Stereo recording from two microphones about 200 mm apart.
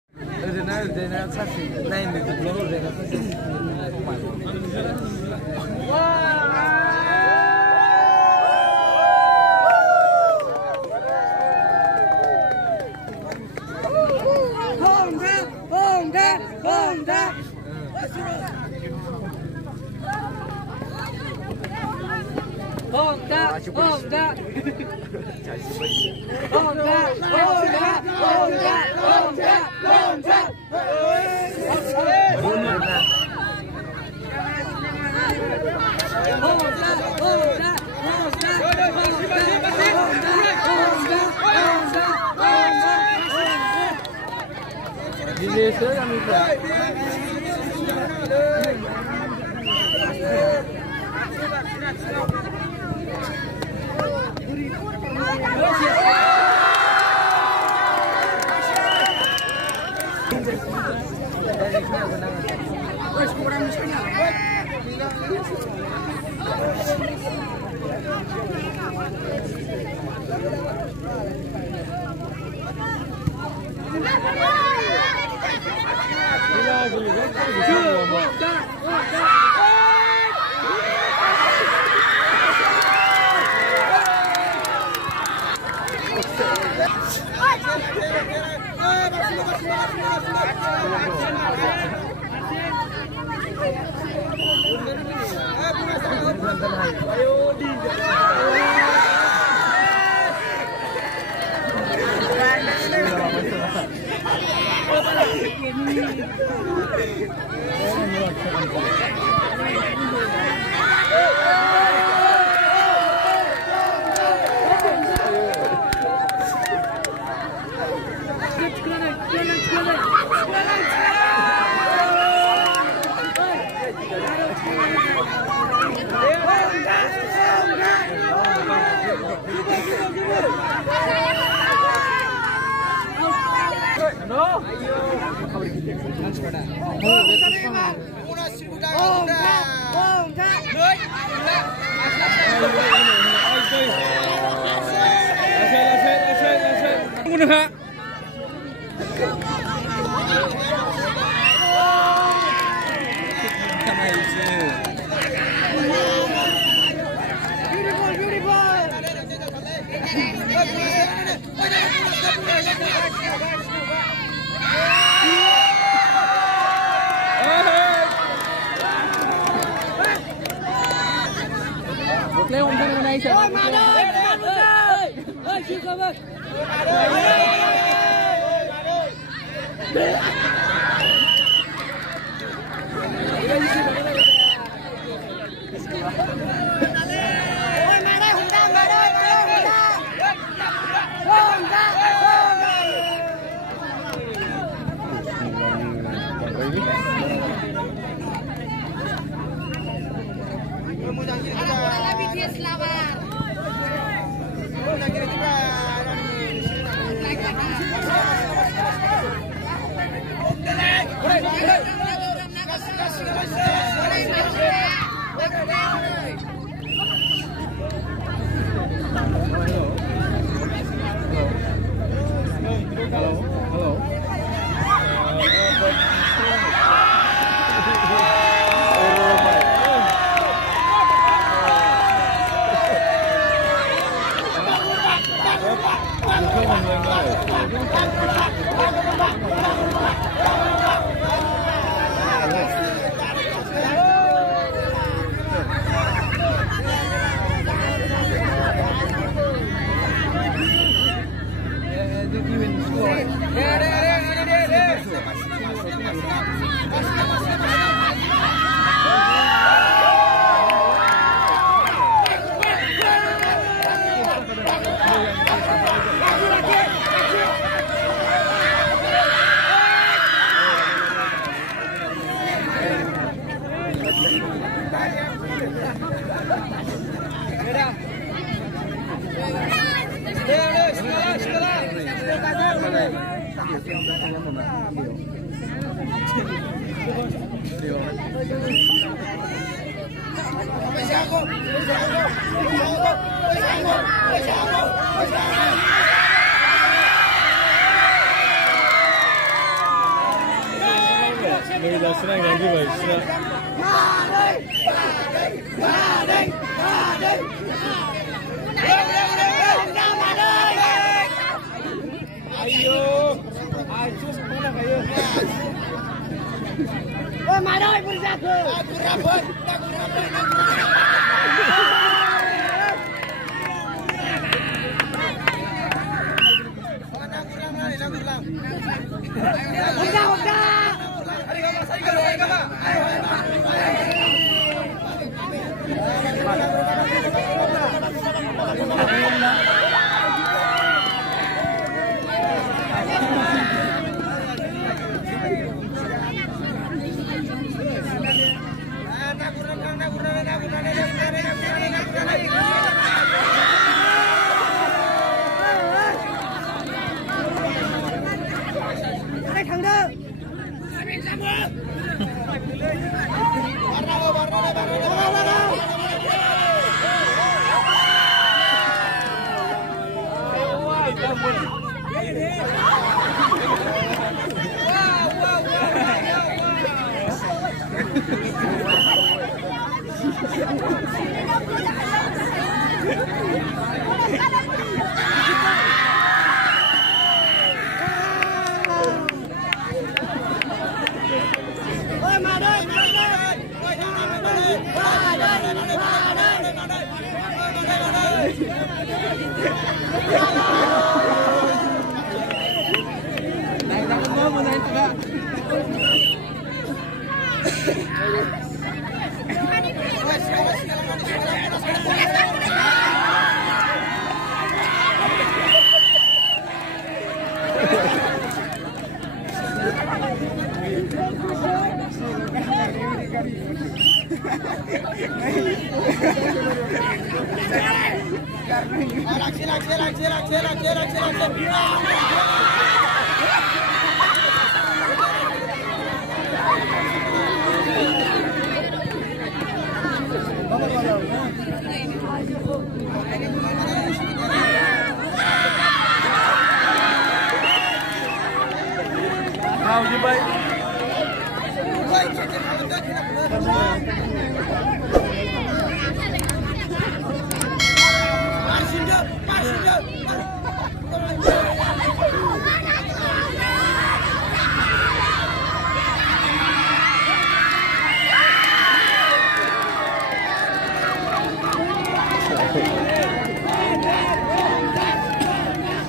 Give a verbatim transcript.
ओरैनो ओरैनो साख्रि नायनो जोबल' ओरैनो Honda, Honda, Honda, Honda, Honda, Honda, Honda. Bây senang lagi guys. Ayo, ayo semua kayo. Oh, mana ibu jago? Aku rapat, aku rapat. Udah, udah. Mau di baik.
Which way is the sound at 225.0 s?
40° right (ahead or behind).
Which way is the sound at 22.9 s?
45° left (ahead or behind).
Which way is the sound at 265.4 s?
45° left (ahead or behind).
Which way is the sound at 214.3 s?
45° left (ahead or behind).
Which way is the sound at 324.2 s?
40° left (ahead or behind).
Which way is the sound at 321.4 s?
5° left (ahead or behind).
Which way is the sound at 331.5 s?
55° left (ahead or behind).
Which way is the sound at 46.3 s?
60° left (ahead or behind).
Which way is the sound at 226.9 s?
35° left (ahead or behind).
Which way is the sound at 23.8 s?
45° left (ahead or behind).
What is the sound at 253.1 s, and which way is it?
Vehicle, 50° left (ahead or behind).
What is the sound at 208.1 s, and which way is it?
Hubbub, 45° left (ahead or behind).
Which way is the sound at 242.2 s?
40° left (ahead or behind).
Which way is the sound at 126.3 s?
55° left (ahead or behind).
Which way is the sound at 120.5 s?
55° left (ahead or behind).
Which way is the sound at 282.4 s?
60° left (ahead or behind).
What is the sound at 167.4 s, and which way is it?
Run, 60° right (ahead or behind).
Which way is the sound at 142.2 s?
45° left (ahead or behind).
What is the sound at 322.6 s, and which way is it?
Crowd, 50° left (ahead or behind).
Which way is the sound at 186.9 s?
40° left (ahead or behind).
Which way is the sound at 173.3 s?
30° left (ahead or behind).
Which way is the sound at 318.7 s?
40° left (ahead or behind).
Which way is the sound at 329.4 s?
55° left (ahead or behind).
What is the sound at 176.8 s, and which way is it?
Crowd, 35° left (ahead or behind).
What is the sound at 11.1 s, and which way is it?
Run, 55° left (ahead or behind).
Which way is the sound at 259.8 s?
45° left (ahead or behind).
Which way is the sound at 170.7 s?
30° right (ahead or behind).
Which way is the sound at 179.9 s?
25° left (ahead or behind).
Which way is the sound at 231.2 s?
35° left (ahead or behind).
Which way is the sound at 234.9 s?
30° left (ahead or behind).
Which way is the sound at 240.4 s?
35° left (ahead or behind).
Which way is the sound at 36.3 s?
50° left (ahead or behind).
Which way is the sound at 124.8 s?
50° left (ahead or behind).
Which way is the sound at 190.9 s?
50° left (ahead or behind).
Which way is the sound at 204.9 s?
45° left (ahead or behind).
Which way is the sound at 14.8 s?
50° left (ahead or behind).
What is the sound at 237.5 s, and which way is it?
Run, 35° left (ahead or behind).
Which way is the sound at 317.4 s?
25° left (ahead or behind).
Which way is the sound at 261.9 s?
50° left (ahead or behind).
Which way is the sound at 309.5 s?
45° left (ahead or behind).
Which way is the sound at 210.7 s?
55° left (ahead or behind).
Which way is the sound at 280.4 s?
50° left (ahead or behind).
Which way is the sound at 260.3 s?
40° left (ahead or behind).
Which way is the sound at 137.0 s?
35° left (ahead or behind).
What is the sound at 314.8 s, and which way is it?
Vehicle, 40° left (ahead or behind).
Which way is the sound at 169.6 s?
55° left (ahead or behind).